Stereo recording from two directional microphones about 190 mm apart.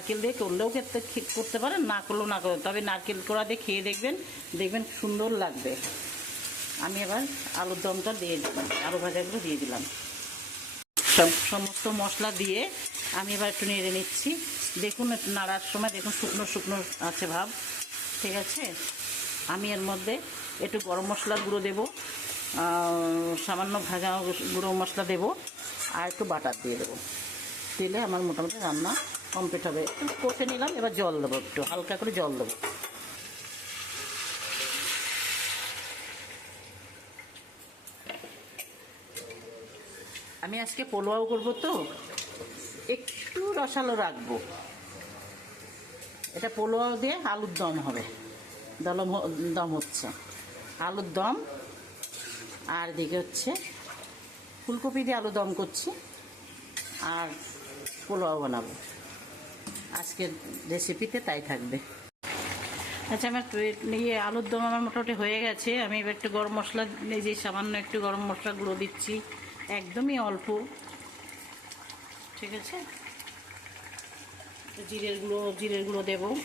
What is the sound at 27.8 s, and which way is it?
Stir, 15° right (ahead or behind).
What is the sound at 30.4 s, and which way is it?
Speech, 15° right (ahead or behind).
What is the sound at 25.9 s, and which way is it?
Speech, 10° right (ahead or behind).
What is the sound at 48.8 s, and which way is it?
Speech, 20° right (ahead or behind).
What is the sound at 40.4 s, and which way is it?
Speech, 15° right (ahead or behind).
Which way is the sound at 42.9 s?
20° right (ahead or behind).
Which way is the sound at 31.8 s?
10° right (ahead or behind).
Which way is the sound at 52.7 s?
20° right (ahead or behind).